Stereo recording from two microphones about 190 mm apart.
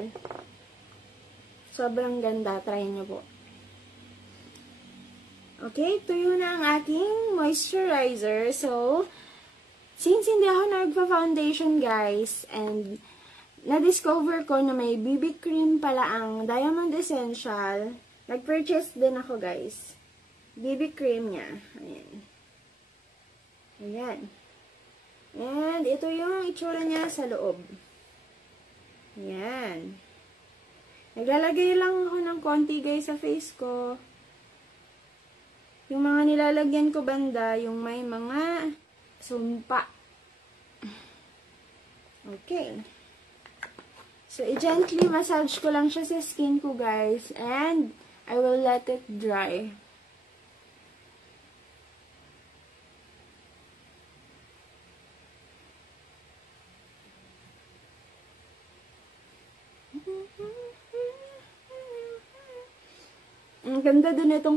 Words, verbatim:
Sobrang ganda. Try nyo po. Okay, tuyo na ang aking moisturizer. So, since hindi ako nagpa-foundation, guys, and na-discover ko na may B B cream pala ang Diamond Essential, nag-purchase din ako, guys. B B cream niya. Ayan. Ayan. And ito yung itsura niya sa loob. Ayan. Naglalagay lang ako ng konti, guys, sa face ko. Yung mga nilalagyan ko banda, yung may mga sumpa. Okay. So, i-gently massage ko lang siya sa skin ko, guys. And, I will let it dry. Ang ganda din itong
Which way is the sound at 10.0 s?
Centre (ahead or behind).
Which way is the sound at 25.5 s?
10° left (ahead or behind).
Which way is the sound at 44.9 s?
5° left (ahead or behind).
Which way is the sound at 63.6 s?
5° left (ahead or behind).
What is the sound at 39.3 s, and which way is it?
Speech, 15° left (ahead or behind).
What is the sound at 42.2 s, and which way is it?
A woman's voice, 10° left (ahead or behind).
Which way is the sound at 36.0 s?
5° left (ahead or behind).